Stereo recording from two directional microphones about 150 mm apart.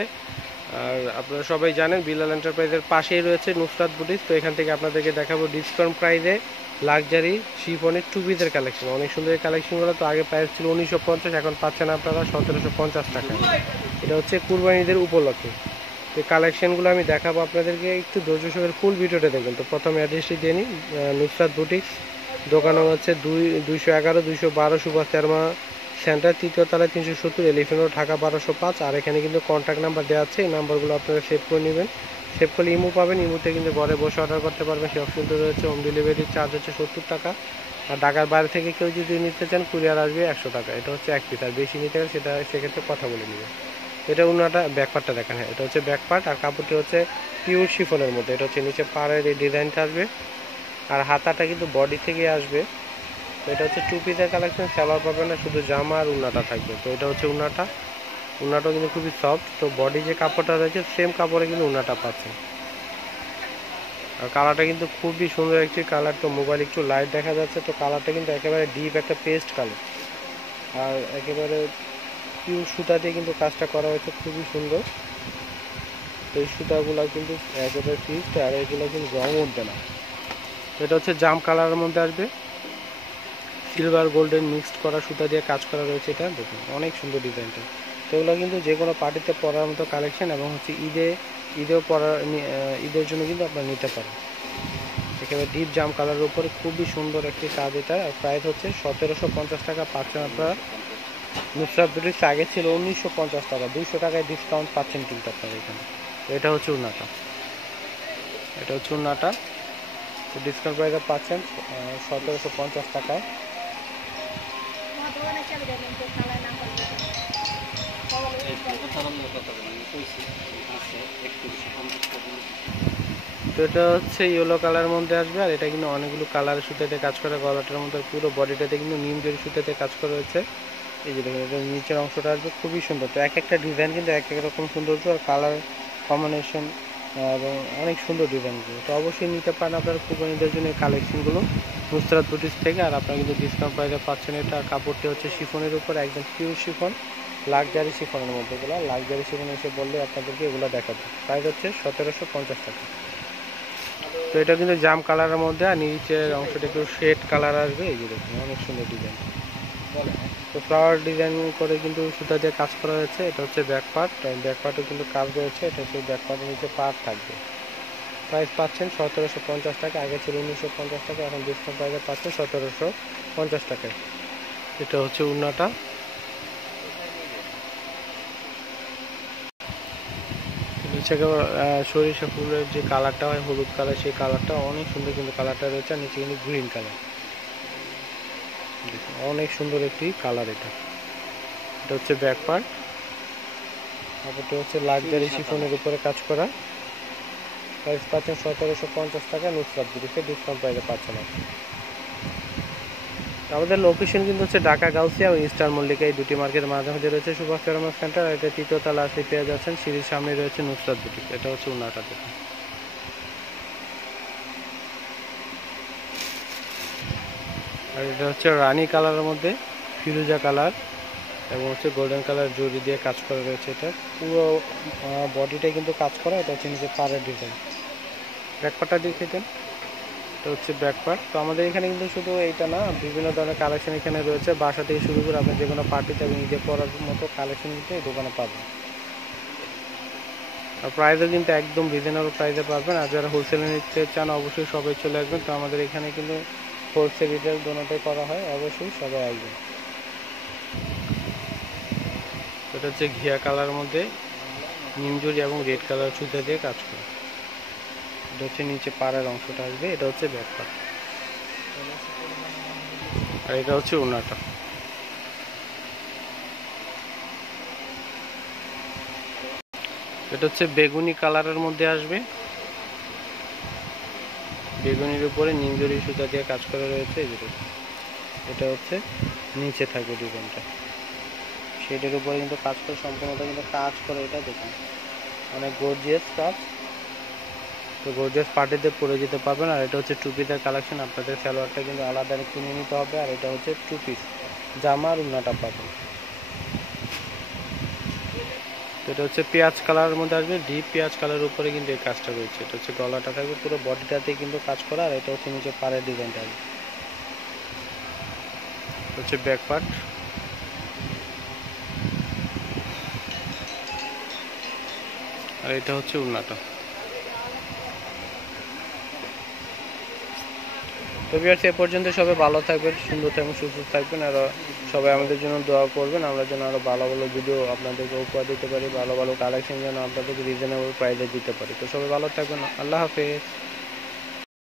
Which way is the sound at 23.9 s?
Centre (ahead or behind).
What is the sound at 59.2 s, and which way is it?
Speech, 10° right (ahead or behind).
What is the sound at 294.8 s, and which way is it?
Speech, 15° right (ahead or behind).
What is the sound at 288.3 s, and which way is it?
Speech, 15° right (ahead or behind).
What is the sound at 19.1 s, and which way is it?
Speech, centre (ahead or behind).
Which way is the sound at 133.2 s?
5° right (ahead or behind).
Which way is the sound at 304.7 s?
Centre (ahead or behind).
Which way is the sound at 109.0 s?
5° left (ahead or behind).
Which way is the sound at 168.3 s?
25° right (ahead or behind).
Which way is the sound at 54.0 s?
10° right (ahead or behind).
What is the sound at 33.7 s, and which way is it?
Speech, centre (ahead or behind).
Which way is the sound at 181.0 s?
20° right (ahead or behind).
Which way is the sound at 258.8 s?
Centre (ahead or behind).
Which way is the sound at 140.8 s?
15° right (ahead or behind).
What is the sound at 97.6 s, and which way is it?
Speech, 5° right (ahead or behind).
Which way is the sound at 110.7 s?
15° right (ahead or behind).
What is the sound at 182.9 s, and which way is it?
Speech, centre (ahead or behind).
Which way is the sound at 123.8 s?
5° right (ahead or behind).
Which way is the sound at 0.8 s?
Centre (ahead or behind).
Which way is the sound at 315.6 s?
10° right (ahead or behind).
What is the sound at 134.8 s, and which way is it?
Speech, 20° left (ahead or behind).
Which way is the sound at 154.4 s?
15° right (ahead or behind).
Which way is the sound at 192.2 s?
10° right (ahead or behind).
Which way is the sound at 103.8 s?
15° right (ahead or behind).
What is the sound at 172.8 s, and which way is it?
Speech, 15° right (ahead or behind).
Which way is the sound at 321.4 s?
Centre (ahead or behind).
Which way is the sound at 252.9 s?
Centre (ahead or behind).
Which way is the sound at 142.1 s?
10° right (ahead or behind).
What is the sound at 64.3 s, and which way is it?
Speech, centre (ahead or behind).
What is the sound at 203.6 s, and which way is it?
Speech, 10° right (ahead or behind).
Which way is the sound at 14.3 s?
15° right (ahead or behind).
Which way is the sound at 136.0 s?
5° left (ahead or behind).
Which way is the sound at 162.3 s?
15° right (ahead or behind).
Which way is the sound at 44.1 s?
Centre (ahead or behind).